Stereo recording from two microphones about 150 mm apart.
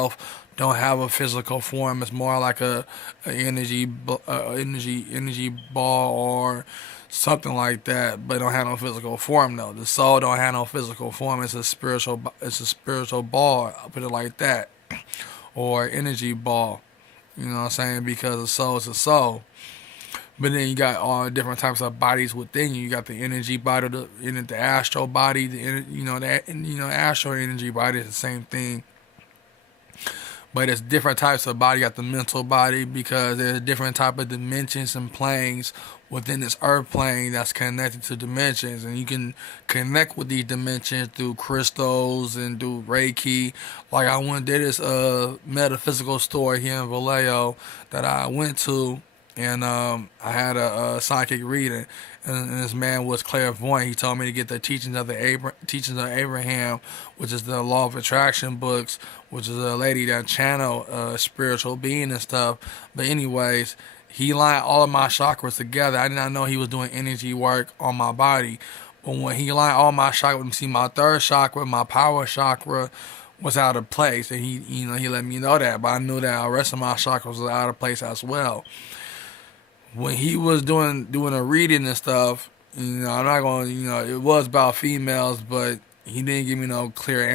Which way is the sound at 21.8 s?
20° left (ahead or behind).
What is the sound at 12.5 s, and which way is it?
Speech, 15° left (ahead or behind).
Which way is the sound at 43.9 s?
20° left (ahead or behind).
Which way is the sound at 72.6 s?
35° left (ahead or behind).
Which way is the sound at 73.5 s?
20° left (ahead or behind).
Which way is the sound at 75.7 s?
30° left (ahead or behind).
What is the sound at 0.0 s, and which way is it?
Speech, 20° left (ahead or behind).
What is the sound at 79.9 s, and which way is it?
Speech, 15° left (ahead or behind).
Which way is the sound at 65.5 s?
20° left (ahead or behind).